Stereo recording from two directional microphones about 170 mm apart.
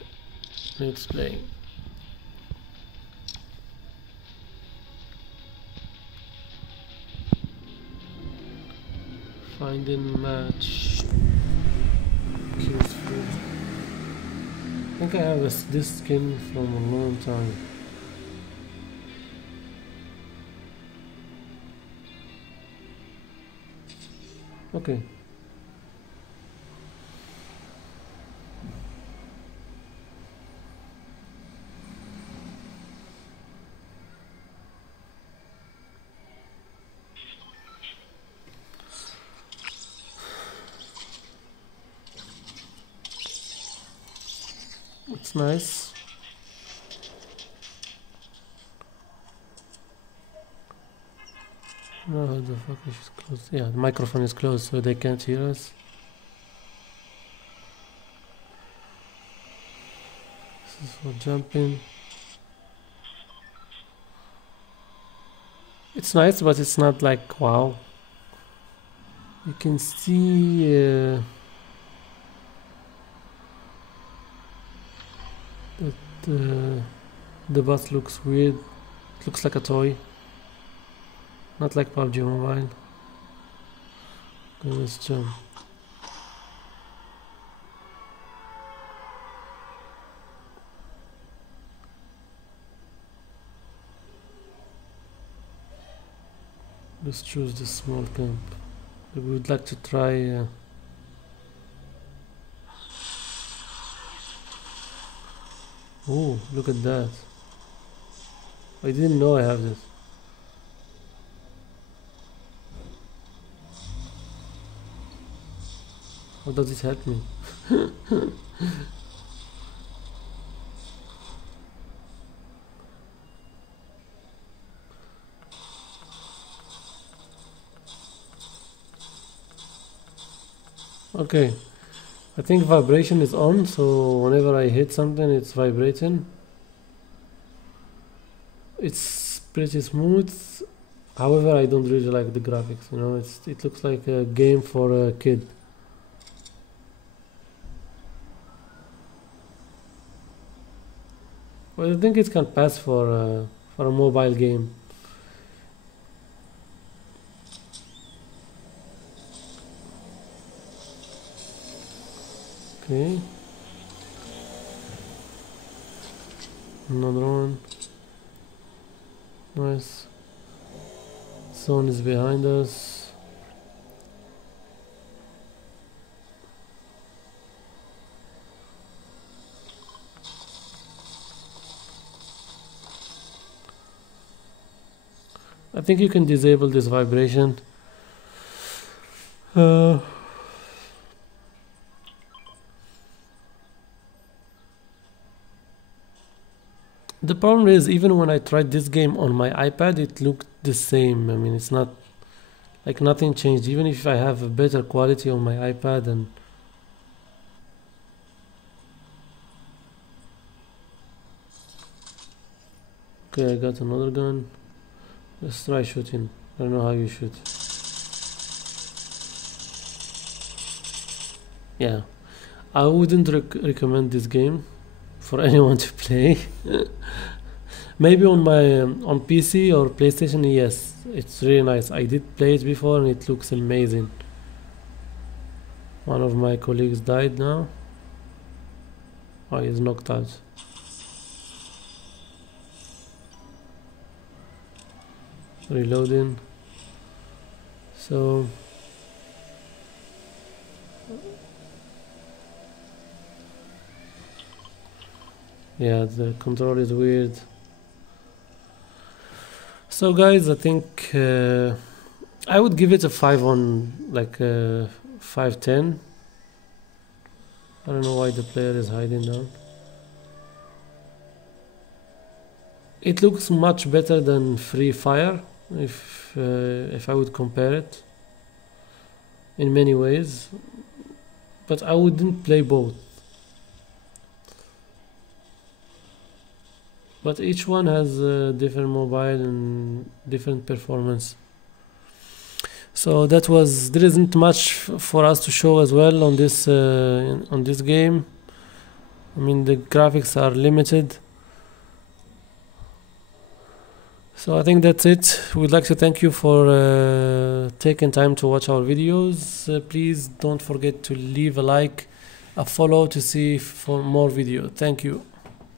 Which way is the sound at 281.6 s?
70° left (ahead or behind).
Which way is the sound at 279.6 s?
75° left (ahead or behind).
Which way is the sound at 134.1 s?
70° left (ahead or behind).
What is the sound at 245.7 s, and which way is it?
Speech, 80° left.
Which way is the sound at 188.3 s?
75° left (ahead or behind).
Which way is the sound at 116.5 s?
60° left (ahead or behind).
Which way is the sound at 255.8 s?
70° left (ahead or behind).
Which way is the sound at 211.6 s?
5° right (ahead or behind).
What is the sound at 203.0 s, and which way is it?
A man's voice, 70° left (ahead or behind).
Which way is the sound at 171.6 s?
60° left (ahead or behind).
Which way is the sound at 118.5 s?
65° left (ahead or behind).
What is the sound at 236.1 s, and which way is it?
Speech, 65° left (ahead or behind).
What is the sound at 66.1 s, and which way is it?
Speech, 70° left (ahead or behind).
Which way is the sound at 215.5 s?
60° left (ahead or behind).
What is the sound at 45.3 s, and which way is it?
Speech, 60° left (ahead or behind).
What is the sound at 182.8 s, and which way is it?
Music, 30° right (ahead or behind).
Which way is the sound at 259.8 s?
70° left (ahead or behind).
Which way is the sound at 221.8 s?
70° left (ahead or behind).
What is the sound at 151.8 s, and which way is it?
A man's voice, 60° left (ahead or behind).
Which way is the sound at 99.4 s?
65° left (ahead or behind).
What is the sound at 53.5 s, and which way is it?
Speech, 80° left.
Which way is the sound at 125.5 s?
5° right (ahead or behind).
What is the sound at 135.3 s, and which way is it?
A man's voice, 60° left (ahead or behind).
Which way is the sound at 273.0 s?
65° left (ahead or behind).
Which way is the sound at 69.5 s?
70° left (ahead or behind).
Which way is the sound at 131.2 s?
60° left (ahead or behind).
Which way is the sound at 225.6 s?
70° left (ahead or behind).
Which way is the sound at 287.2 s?
70° left (ahead or behind).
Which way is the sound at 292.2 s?
65° left (ahead or behind).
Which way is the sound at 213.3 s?
70° left (ahead or behind).